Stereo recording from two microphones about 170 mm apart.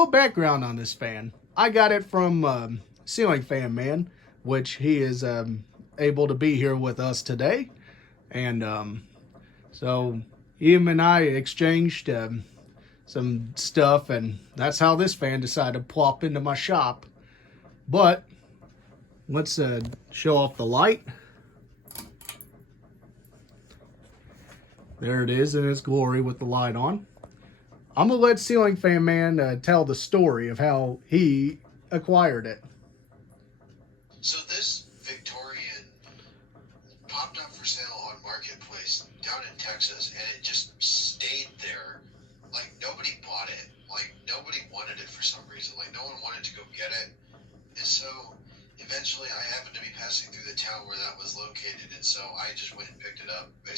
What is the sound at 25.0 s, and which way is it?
Speech, 15° right (ahead or behind).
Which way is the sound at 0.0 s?
10° right (ahead or behind).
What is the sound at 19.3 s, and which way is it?
Speech, 20° right (ahead or behind).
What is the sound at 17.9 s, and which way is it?
Speech, 5° right (ahead or behind).